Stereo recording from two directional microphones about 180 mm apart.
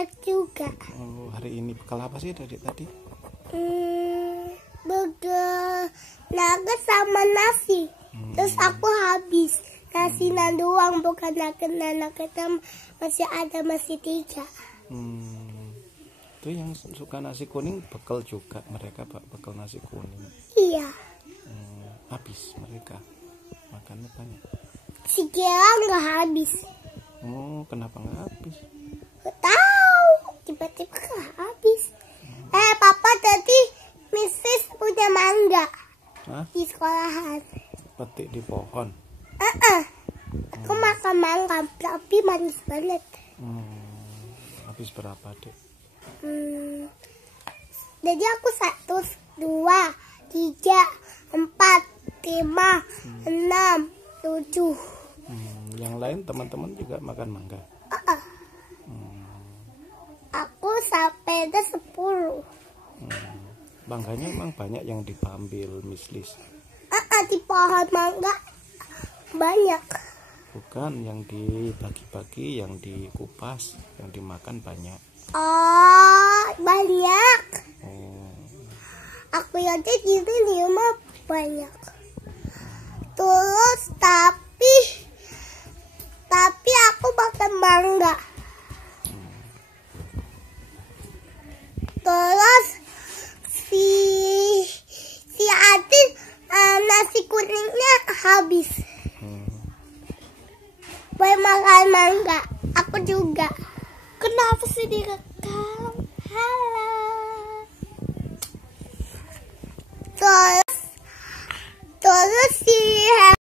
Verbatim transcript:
juga. Oh, hari ini bekal apa sih dari tadi? Hmm, bekal nugget sama nasi. Hmm. Terus aku habis nasinya hmm. doang, bukan nugget. Nuggetnya masih ada, masih tiga. Hmm. Itu yang suka nasi kuning bekal juga mereka, Pak, bekal nasi kuning. Iya. Hmm, habis mereka makannya banyak. Si Kira nggak habis. Oh, kenapa nggak habis? Nggak tahu, tiba-tiba nggak habis. Hmm. Eh, Papa tadi Missus punya mangga. Hah? Di sekolahan. Petik di pohon. Uh -uh. Aku hmm. makan mangga, tapi manis banget. Hmm. Habis berapa, Dek? Hmm. Jadi aku satu, dua, tiga, empat, lima, hmm. enam, tujuh. Hmm. Yang lain teman-teman juga makan mangga. Uh -uh. Hmm. Aku sampai ada sepuluh. Hmm. Mangganya emang banyak yang diambil Miss Liz. Uh -uh, di pohon mangga banyak. Bukan yang dibagi-bagi, yang dikupas, yang dimakan banyak. Oh, banyak. Oh. Aku aja gitu di rumah banyak. Terus tapi tapi aku makan mangga. Hmm. Terus si si Adin uh, nasi kuningnya habis. Hmm. Boleh makan mangga. Aku juga. Kenapa sih direkam? Halo. Terus terus si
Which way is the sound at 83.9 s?
5° left (ahead or behind).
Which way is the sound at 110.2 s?
5° right (ahead or behind).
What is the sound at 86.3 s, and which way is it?
Child singing, 5° left (ahead or behind).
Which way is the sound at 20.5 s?
10° left (ahead or behind).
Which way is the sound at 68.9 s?
10° left (ahead or behind).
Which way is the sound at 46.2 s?
10° left (ahead or behind).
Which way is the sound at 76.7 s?
15° left (ahead or behind).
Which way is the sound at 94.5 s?
20° left (ahead or behind).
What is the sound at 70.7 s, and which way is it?
A child's voice, 5° left (ahead or behind).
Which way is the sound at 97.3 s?
20° left (ahead or behind).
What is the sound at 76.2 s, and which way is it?
Child singing, 5° left (ahead or behind).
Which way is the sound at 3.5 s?
5° left (ahead or behind).